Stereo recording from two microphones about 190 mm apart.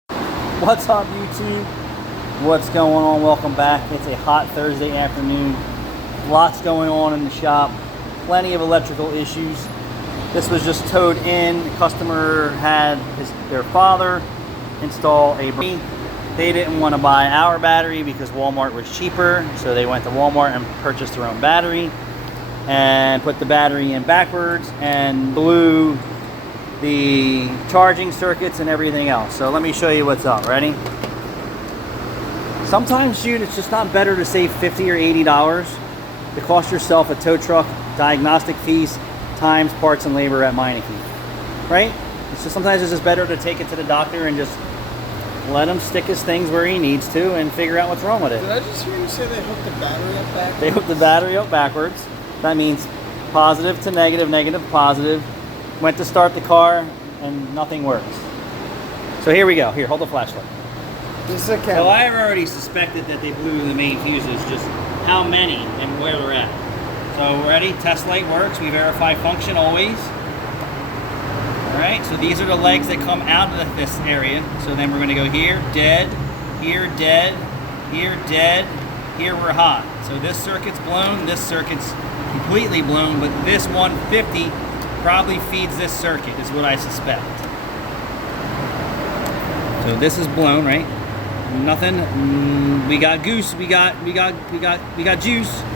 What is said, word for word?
What's up, YouTube? What's going on? Welcome back. It's a hot Thursday afternoon. Lots going on in the shop. Plenty of electrical issues. This was just towed in. The customer had his, their father install a battery. They didn't want to buy our battery because Walmart was cheaper, so they went to Walmart and purchased their own battery and put the battery in backwards and blew the charging circuits and everything else. So let me show you what's up. Ready? Sometimes, dude, it's just not better to save fifty or eighty dollars to cost yourself a tow truck, diagnostic fees, times parts and labor at Meineke, right? It's just sometimes it's just better to take it to the doctor and just let him stick his things where he needs to and figure out what's wrong with it. Did I just hear you say they hooked the battery up backwards? They hooked the battery up backwards. That means positive to negative, negative to positive. Went to start the car and nothing works. So here we go. Here, hold the flashlight. This is a camera. So I've already suspected that they blew the main fuses, just how many and where they're at. So ready? Test light works. We verify function always. Alright, so these are the legs that come out of this area. So then we're going to go here, dead, here, dead, here, dead, here we're hot. So this circuit's blown, this circuit's completely blown, but this one fifty probably feeds this circuit, is what I suspect. So this is blown, right? Nothing. Mm, we got goose. We got. We got. We got. We got juice.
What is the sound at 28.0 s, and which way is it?
Speech, 20° left (ahead or behind).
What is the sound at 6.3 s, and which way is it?
Speech, 15° left (ahead or behind).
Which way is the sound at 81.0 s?
70° left (ahead or behind).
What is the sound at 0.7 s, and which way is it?
Speech, 15° left (ahead or behind).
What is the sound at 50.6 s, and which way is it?
Speech, 15° left (ahead or behind).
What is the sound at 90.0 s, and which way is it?
Speech, 60° left (ahead or behind).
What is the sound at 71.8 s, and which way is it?
Speech, 60° left (ahead or behind).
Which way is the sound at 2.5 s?
20° left (ahead or behind).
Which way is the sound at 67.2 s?
45° left (ahead or behind).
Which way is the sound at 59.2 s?
Centre (ahead or behind).